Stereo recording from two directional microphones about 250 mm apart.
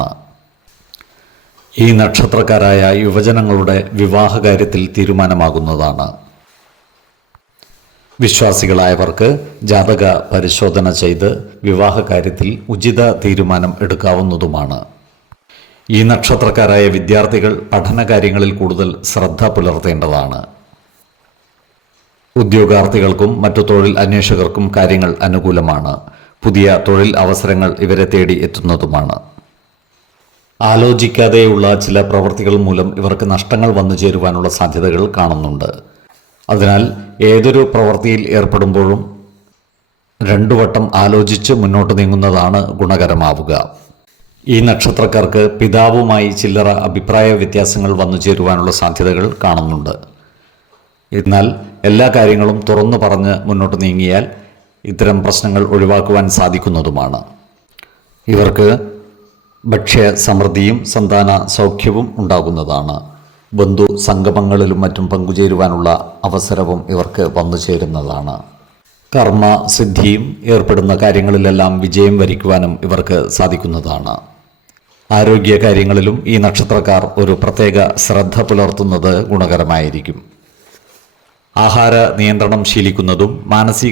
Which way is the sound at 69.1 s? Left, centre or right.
Right.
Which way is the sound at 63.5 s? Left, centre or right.
Right.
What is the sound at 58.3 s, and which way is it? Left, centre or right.
A man's voice, right.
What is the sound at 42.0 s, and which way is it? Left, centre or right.
A man's voice, right.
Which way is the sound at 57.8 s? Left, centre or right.
Right.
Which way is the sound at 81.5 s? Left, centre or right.
Right.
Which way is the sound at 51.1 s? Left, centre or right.
Right.